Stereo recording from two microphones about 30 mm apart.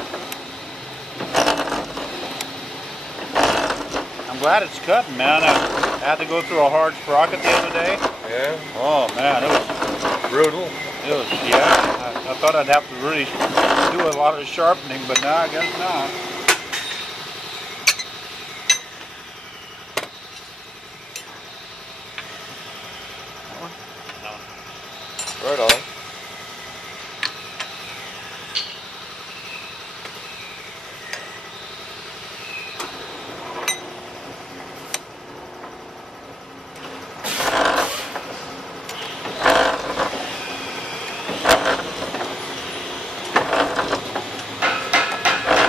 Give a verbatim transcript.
I'm glad it's cutting, man. I had to go through a hard sprocket the other day. Yeah? Oh, man, it was brutal. It was, yeah. I, I thought I'd have to really do a lot of sharpening, but now I guess not. Right on.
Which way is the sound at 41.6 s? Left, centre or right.
Centre.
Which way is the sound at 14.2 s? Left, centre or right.
Centre.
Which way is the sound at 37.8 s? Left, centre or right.
Right.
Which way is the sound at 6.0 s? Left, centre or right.
Centre.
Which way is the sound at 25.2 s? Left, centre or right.
Centre.